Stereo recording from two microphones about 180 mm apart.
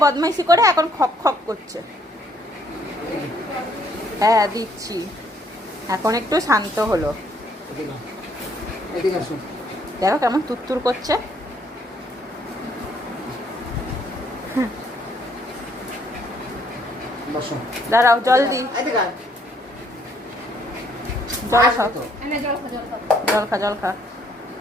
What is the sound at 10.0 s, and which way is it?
A woman's voice, 20° right (ahead or behind).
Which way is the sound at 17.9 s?
15° right (ahead or behind).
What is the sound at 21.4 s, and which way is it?
A woman's voice, 15° right (ahead or behind).